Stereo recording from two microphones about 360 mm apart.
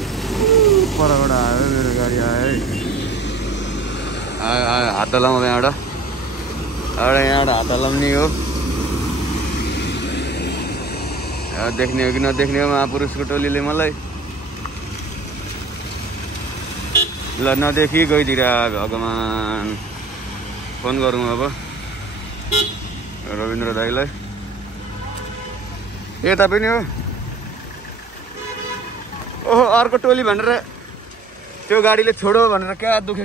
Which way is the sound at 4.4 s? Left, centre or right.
Centre.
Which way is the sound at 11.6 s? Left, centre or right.
Centre.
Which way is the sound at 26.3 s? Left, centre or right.
Centre.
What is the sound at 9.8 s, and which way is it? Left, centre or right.
Vehicle, left.